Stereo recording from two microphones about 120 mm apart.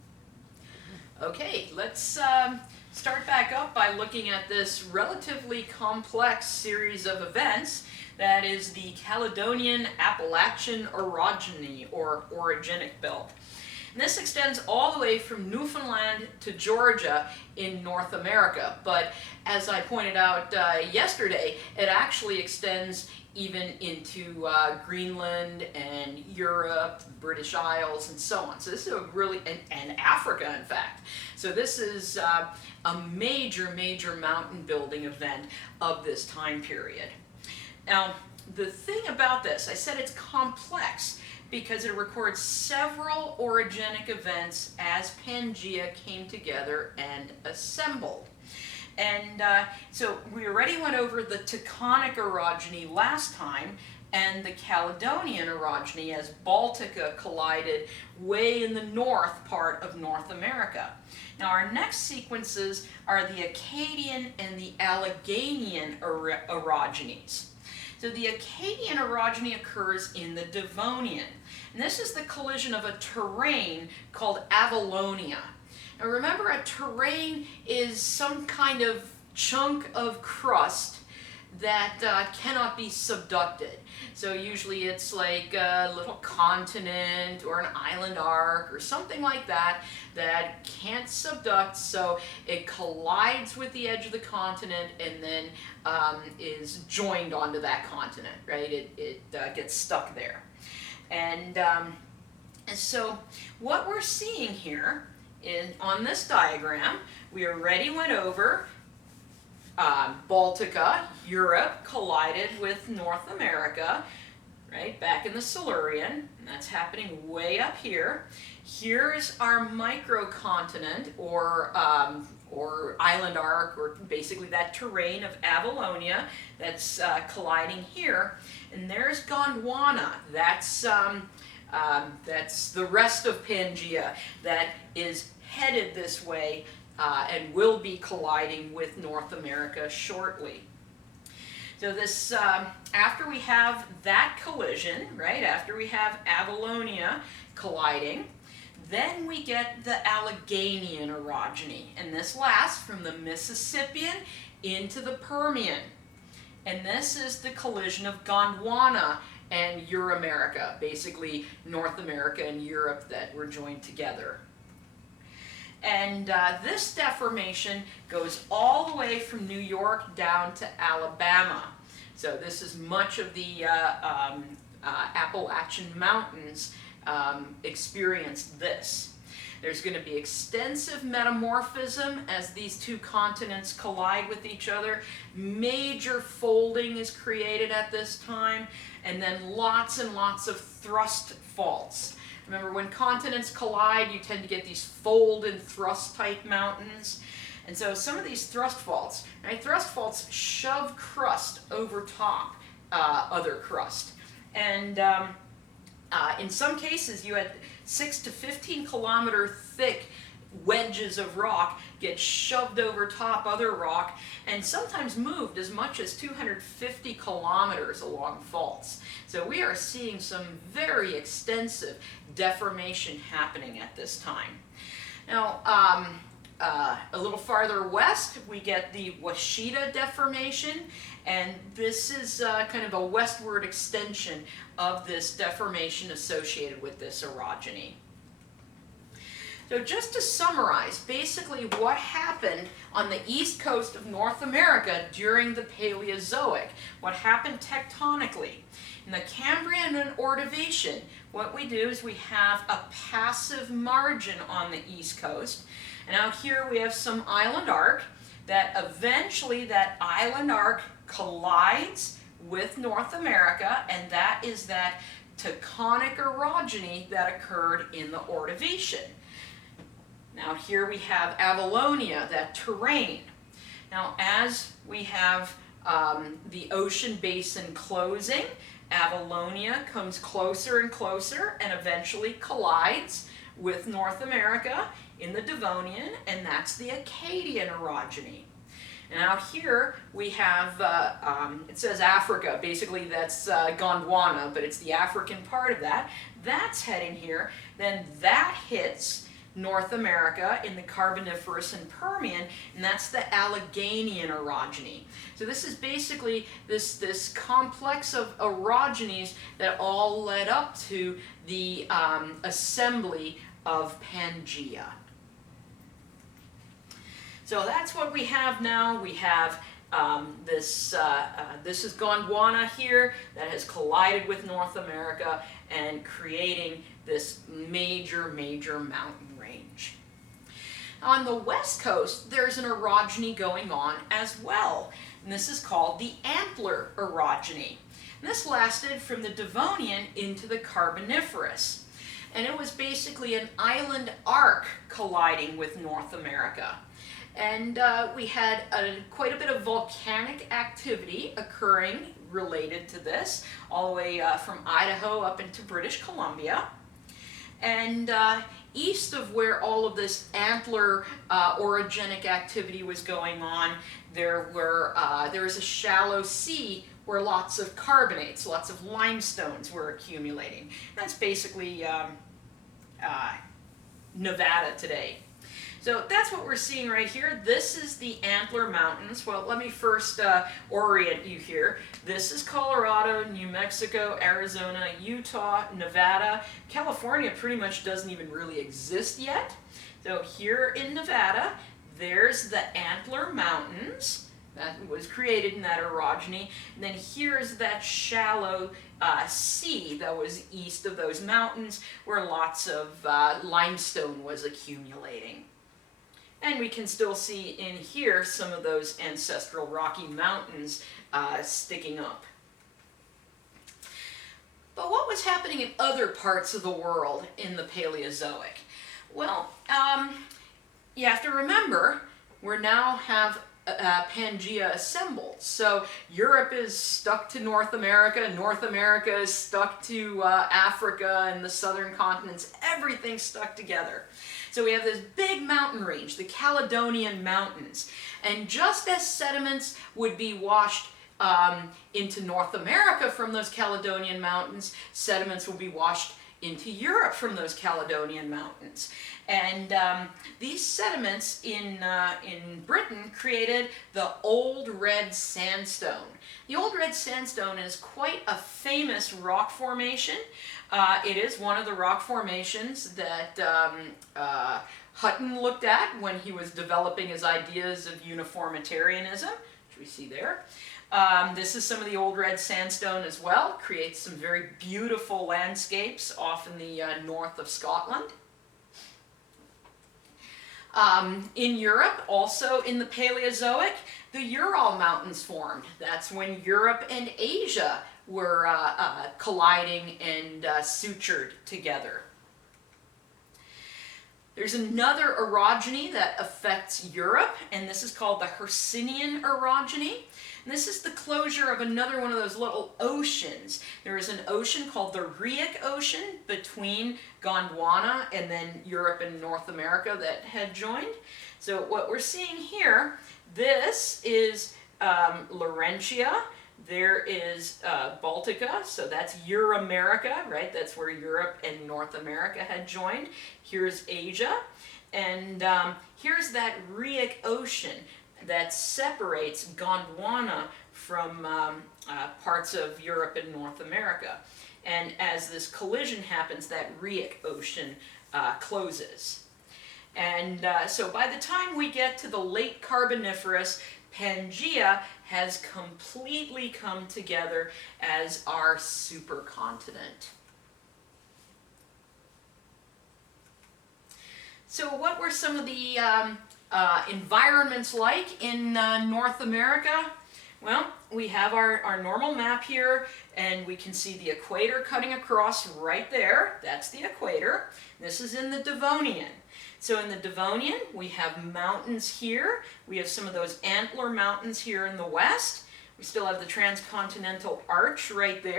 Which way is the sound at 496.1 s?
40° right (ahead or behind).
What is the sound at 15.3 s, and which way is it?
Speech, 35° right (ahead or behind).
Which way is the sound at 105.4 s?
50° right (ahead or behind).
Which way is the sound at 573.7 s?
40° right (ahead or behind).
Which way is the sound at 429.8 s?
50° right (ahead or behind).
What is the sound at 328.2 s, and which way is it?
Speech, 35° right (ahead or behind).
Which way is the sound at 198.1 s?
40° right (ahead or behind).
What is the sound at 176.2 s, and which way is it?
Speech, 35° right (ahead or behind).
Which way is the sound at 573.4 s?
50° right (ahead or behind).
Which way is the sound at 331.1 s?
50° right (ahead or behind).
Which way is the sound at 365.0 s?
45° right (ahead or behind).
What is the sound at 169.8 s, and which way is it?
Speech, 30° right (ahead or behind).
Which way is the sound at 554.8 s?
40° right (ahead or behind).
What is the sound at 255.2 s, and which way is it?
Speech, 35° right (ahead or behind).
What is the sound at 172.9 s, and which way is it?
Speech, 50° right (ahead or behind).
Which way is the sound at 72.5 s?
50° right (ahead or behind).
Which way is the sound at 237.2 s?
30° right (ahead or behind).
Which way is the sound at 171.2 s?
50° right (ahead or behind).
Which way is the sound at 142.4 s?
40° right (ahead or behind).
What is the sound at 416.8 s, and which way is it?
Speech, 25° right (ahead or behind).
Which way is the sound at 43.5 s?
45° right (ahead or behind).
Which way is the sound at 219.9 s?
55° right (ahead or behind).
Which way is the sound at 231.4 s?
50° right (ahead or behind).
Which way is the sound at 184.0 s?
45° right (ahead or behind).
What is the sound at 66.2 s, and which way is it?
A woman's voice, 45° right (ahead or behind).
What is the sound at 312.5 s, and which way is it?
Speech, 65° right (ahead or behind).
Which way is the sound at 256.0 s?
50° right (ahead or behind).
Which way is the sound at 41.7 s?
35° right (ahead or behind).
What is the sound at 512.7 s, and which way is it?
Speech, 35° right (ahead or behind).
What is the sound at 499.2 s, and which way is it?
Speech, 30° right (ahead or behind).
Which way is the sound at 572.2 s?
35° right (ahead or behind).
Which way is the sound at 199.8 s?
25° right (ahead or behind).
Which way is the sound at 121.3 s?
30° right (ahead or behind).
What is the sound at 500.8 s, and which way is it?
A woman's voice, 40° right (ahead or behind).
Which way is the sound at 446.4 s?
50° right (ahead or behind).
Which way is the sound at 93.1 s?
50° right (ahead or behind).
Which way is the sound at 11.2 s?
50° right (ahead or behind).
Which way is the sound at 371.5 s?
45° right (ahead or behind).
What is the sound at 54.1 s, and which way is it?
A woman's voice, 50° right (ahead or behind).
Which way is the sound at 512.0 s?
60° right (ahead or behind).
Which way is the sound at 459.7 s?
50° right (ahead or behind).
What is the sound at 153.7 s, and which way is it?
A woman's voice, 50° right (ahead or behind).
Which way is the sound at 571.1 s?
35° right (ahead or behind).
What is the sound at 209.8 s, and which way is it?
A woman's voice, 50° right (ahead or behind).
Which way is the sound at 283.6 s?
35° right (ahead or behind).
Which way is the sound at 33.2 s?
55° right (ahead or behind).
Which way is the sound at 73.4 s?
55° right (ahead or behind).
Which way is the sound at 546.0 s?
50° right (ahead or behind).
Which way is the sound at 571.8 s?
55° right (ahead or behind).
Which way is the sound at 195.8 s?
25° right (ahead or behind).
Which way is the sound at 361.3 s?
55° right (ahead or behind).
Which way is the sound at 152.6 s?
30° right (ahead or behind).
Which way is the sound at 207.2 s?
45° right (ahead or behind).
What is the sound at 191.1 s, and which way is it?
A woman's voice, 65° right (ahead or behind).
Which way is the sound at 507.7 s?
45° right (ahead or behind).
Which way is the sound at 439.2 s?
50° right (ahead or behind).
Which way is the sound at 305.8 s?
55° right (ahead or behind).